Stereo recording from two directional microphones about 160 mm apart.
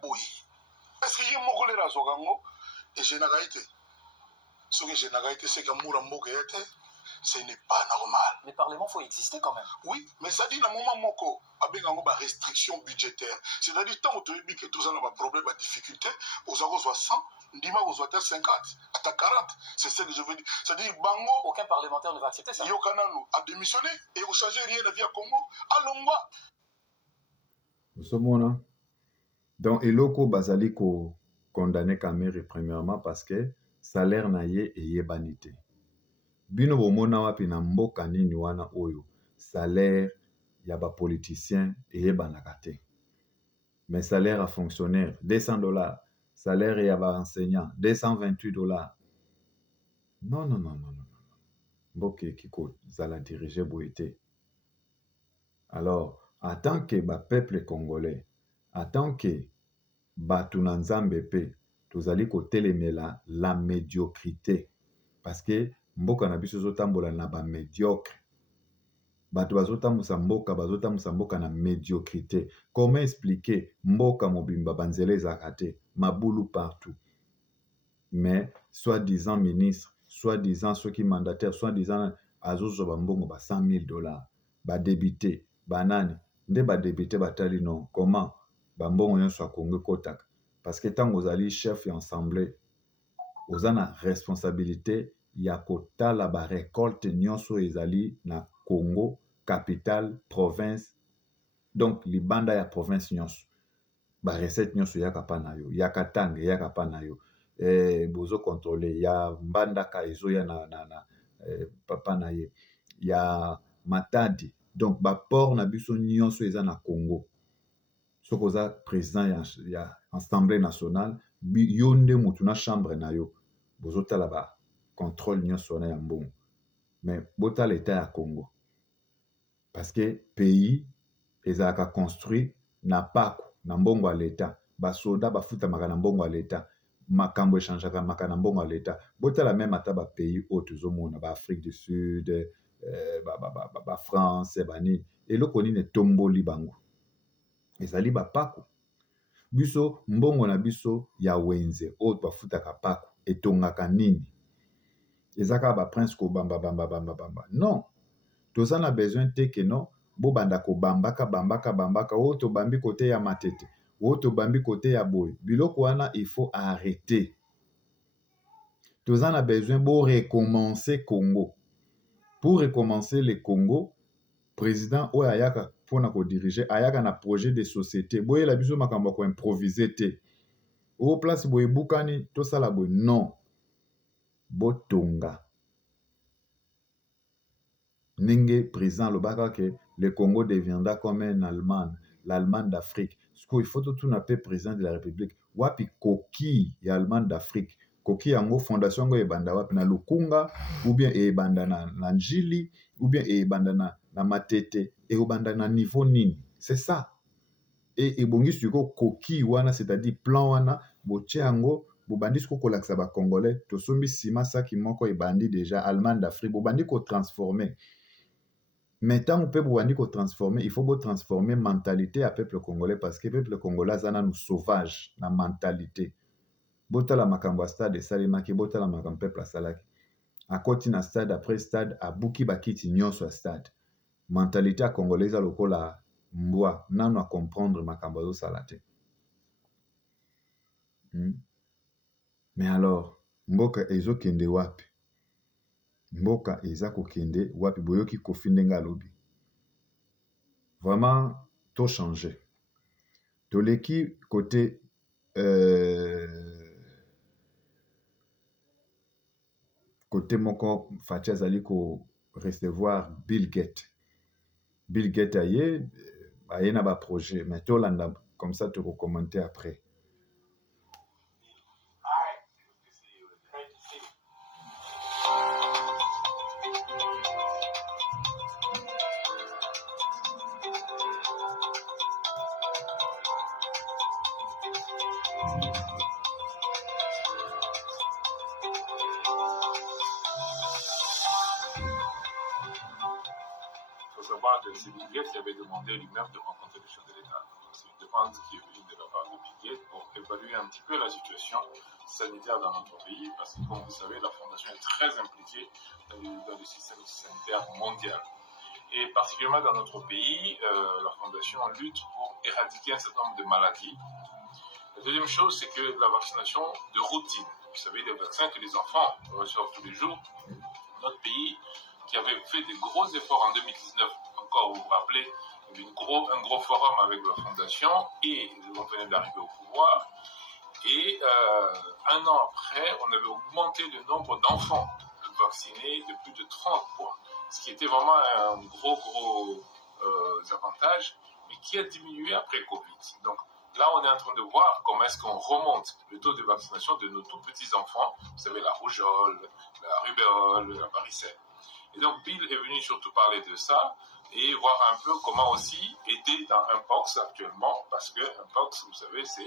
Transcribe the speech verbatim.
Oui. Est-ce que je m'occupe de la Zogango et je n'ai pas été? Ce que je n'ai pas été, c'est que Mourambo était. Ce n'est pas normal. Mais le Parlement, il faut exister quand même. Oui, mais ça dit, dans le moment où il y a une restriction budgétaire, c'est-à-dire tant que tu as tout ça, un problème, une difficulté, aux soixante, aux cinquante, à quarante, c'est ce que je veux dire. C'est-à-dire, Bango. Aucun parlementaire ne va accepter ça. Yokananu a démissionné et vous changez rien de vie à Congo. Allons-moi. Nous sommes là. Donc, Eloko Bazali ko condamné Kamere premièrement parce que salaire naye et yebanité. Bino bomona wapi na mboka nini wana oyo salaire ya ba politicien eyebanaka te. Mais salaire à fonctionnaire deux cents dollars, salaire ya ba enseignant deux cent vingt-huit dollars. Non non non non non. Mboke kiko zala diriger boité. Alors, en tant que ba peuple congolais, en tant que batu na nzambe pe, tozali ko telemela la médiocrité parce que mboka na biso zotambola na ba médiocre. Bato bazotambusa mboka bazotambusa mboka na médiocrité. Comment expliquer mboka mobimba banzele zakate, mabulu partout. Mais soi-disant ministre, soi-disant ceux qui mandataires, soi-disant azozo bambongo ba cent mille dollars, ba débité, banane, nde ba débité batali non. Comment bambongo nyonso Congo kotaka? Parce que tant ozali chef et assemblée, ozana responsabilité ya kotala ba récolte nyonso ezali na Congo, capitale, province, donc libanda ya province nyonso. Ba recette nyonso ya kapana yo, ya katanga ya kapana yo. Eh bozo contrôler ya mbanda ka ezo ya na na, na eh, papa na ye. Ya matadi. Donc ba port na biso nyonso eza na Congo. Sokoza président ya, ya Assemblée nationale, yonde mutuna chambre na yo. Bozo tala ba contrôle nyonso na yambon. Mais bota l'état ya Congo. Parce que pays ezaka construit na pako na mbongo à l'état. Ba soda ba futa makana mbongo à l'état. Makambo échangeaka makana mbongo à l'état. Bota la même ata ba pays autres zomona ba Afrique du Sud, euh, ba, ba, ba, ba, ba France, ba ni. Et lo koni ne tomboli bango. Ezali ba pako. Biso mbongo na biso ya wenze autre ba futa ka pako etongaka nini. Ezaka ba prince ko bamba bamba bamba bamba. Non. Toza na besoin te que non bo banda ko bambaka bambaka bambaka o to bambi côté ya matete o to bambi côté ya boy biloko wana il faut arrêter. Toza na besoin bo recommencer Congo. Pour recommencer le Congo, président o ayaka pona ko diriger ayaka na projet de société boye la biso makambo ko improviser te o place boye bukani to sala boye non botonga Ndenge président alobaka ke le Congo deviendra comme un Allemagne, l'Allemagne d'Afrique. Il faut tout na pe président de la République. Wapi koki ya Allemagne d'Afrique. Koki yango fondation ngo ebanda wapi na Lukunga ou bien ebanda na, na Njili ou bien ebanda na, na Matete et ebanda na niveau nini. C'est ça. Et ebongi suko koki wana c'est-à-dire plan wana boche yango bobandi suko kolakisa ba Congolais to sombi sima saki moko ebandi déjà Allemagne d'Afrique bobandi ko transformer. Maintenant, on peut vous transformer, il faut vous transformer mentalité à peuple congolais parce que le peuple congolais zana nous sauvage la mentalité. Bota la makambo stade salima ki bota la makambo peuple salaki. A koti na stade après stade a buki bakiti nyonso stade. Mentalité à congolaise a lokola mbwa nano a comprendre makambo zo salate. Hmm? Mais alors, mboka ezo kende wapi? Mboka eza kokende wapi boyoki Kofi Ndenga lobi. Vraiment tout changé. To leki côté euh, côté moko Fatia zali ko recevoir Bill Gates. Bill Gates aye aye na ba projet mais to landa comme ça tu commenter après. C'est Bill Gates qui avait demandé lui-même de rencontrer le chef de l'État. C'est une demande qui est venue de la part de Bill Gates pour évaluer un petit peu la situation sanitaire dans notre pays, parce que comme vous savez, la Fondation est très impliquée dans le, dans le système sanitaire mondial. Et particulièrement dans notre pays, euh, la Fondation lutte pour éradiquer un certain nombre de maladies. La deuxième chose, c'est que la vaccination de routine. Vous savez, des vaccins que les enfants reçoivent tous les jours. Notre pays, qui avait fait des gros efforts en deux mille dix-neuf, encore vous vous rappelez, il y avait une gros, un gros forum avec la Fondation et on venait d'arriver au pouvoir. Et euh, un an après, on avait augmenté le nombre d'enfants vaccinés de plus de trente points, ce qui était vraiment un gros, gros euh, avantage, mais qui a diminué après Covid. Donc là, on est en train de voir comment est-ce qu'on remonte le taux de vaccination de nos tout petits enfants. Vous savez, la rougeole, la rubéole, la varicelle. Et donc, Bill est venu surtout parler de ça et voir un peu comment aussi aider dans Mpox actuellement, parce que Mpox, vous savez, c'est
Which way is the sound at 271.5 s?
40° right (ahead or behind).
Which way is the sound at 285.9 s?
50° right (ahead or behind).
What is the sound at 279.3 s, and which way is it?
Music, 50° right (ahead or behind).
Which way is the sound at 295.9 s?
35° right (ahead or behind).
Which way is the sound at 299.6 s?
30° right (ahead or behind).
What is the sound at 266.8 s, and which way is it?
Speech, 10° right (ahead or behind).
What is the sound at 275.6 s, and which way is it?
Music, 55° right (ahead or behind).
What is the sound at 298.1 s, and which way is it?
Speech, 30° right (ahead or behind).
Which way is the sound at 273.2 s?
40° right (ahead or behind).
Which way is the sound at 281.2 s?
45° right (ahead or behind).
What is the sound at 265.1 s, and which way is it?
Speech, 15° right (ahead or behind).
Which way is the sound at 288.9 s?
50° right (ahead or behind).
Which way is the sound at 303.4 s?
30° right (ahead or behind).